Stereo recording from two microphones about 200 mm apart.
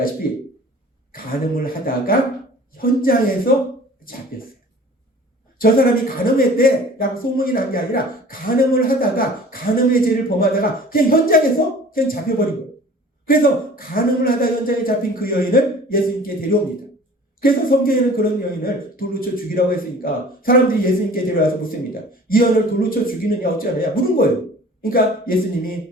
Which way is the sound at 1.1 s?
45° left (ahead or behind).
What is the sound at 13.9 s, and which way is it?
A man's voice, 45° left (ahead or behind).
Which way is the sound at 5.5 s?
45° left (ahead or behind).